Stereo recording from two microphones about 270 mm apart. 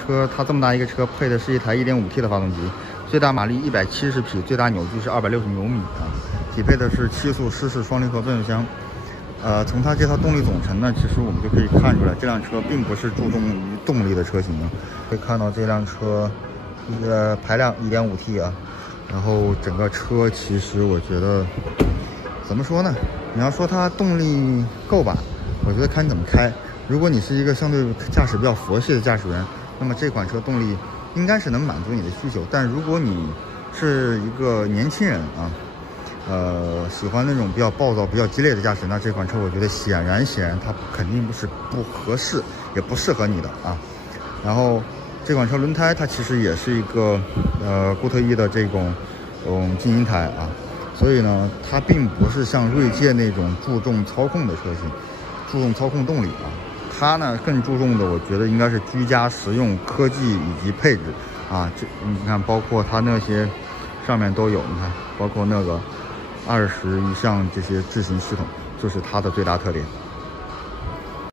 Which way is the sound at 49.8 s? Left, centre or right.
Centre.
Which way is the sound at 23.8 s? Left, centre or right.
Centre.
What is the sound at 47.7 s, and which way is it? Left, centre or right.
Speech, centre.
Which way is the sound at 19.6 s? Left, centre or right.
Centre.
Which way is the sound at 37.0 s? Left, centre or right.
Centre.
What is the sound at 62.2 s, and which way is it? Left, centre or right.
Speech, centre.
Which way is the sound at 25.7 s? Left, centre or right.
Centre.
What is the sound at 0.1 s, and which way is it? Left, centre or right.
Speech, centre.